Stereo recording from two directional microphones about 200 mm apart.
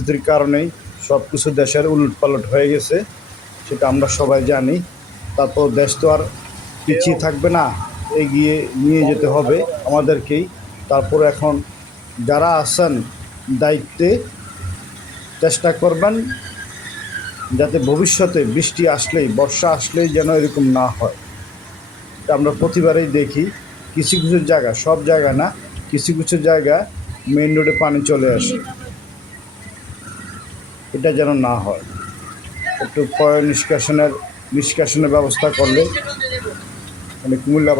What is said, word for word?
পরিস্থিতির কারণেই সব কিছু দেশের উলটপালট হয়ে গেছে, সেটা আমরা সবাই জানি। তারপর দেশ তো আর পিছিয়ে থাকবে না, এগিয়ে নিয়ে যেতে হবে আমাদেরকেই। তারপর এখন যারা আছেন দায়িত্বে চেষ্টা করবেন যাতে ভবিষ্যতে বৃষ্টি আসলেই, বর্ষা আসলেই যেন এরকম না হয়। এটা আমরা প্রতিবারেই দেখি, কিছু কিছু জায়গা, সব জায়গা না, কিছু কিছু জায়গা মেইন রোডে পানি চলে আসে, এটা যেন না হয়। একটু পয় নিষ্কাশনের নিষ্কাশনের ব্যবস্থা করলে মানে কুমিল্লা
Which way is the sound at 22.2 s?
20° left (ahead or behind).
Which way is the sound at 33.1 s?
20° left (ahead or behind).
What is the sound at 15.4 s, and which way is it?
Speech, 20° left (ahead or behind).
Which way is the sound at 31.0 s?
20° left (ahead or behind).